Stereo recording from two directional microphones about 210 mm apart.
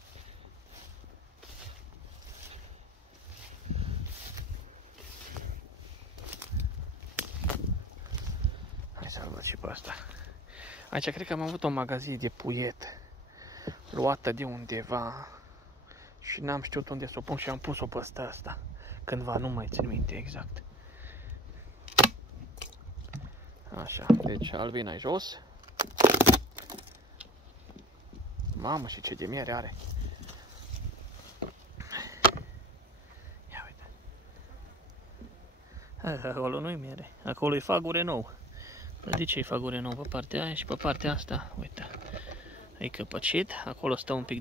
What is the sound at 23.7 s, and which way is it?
Speech, 15° right (ahead or behind).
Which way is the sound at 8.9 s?
15° right (ahead or behind).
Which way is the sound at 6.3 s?
10° right (ahead or behind).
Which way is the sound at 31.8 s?
15° right (ahead or behind).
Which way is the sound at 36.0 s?
10° right (ahead or behind).